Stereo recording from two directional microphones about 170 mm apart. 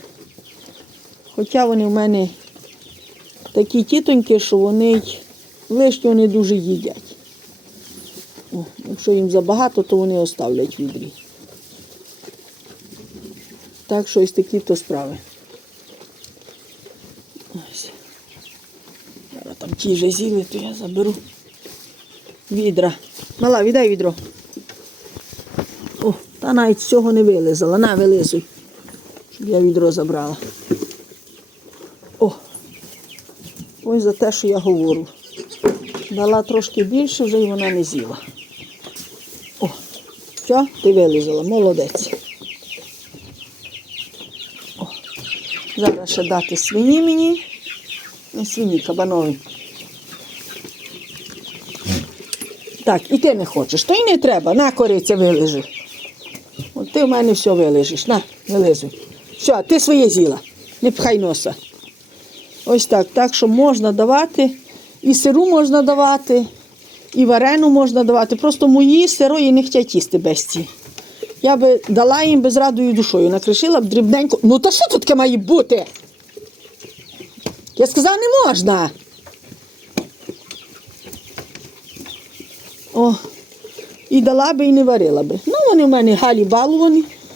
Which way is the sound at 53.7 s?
40° right (ahead or behind).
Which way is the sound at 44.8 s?
10° right (ahead or behind).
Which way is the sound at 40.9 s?
35° right (ahead or behind).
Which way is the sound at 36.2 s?
25° left (ahead or behind).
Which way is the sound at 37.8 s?
5° right (ahead or behind).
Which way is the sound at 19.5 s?
25° right (ahead or behind).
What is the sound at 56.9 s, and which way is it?
Speech, 30° right (ahead or behind).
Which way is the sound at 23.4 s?
20° right (ahead or behind).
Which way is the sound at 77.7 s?
30° right (ahead or behind).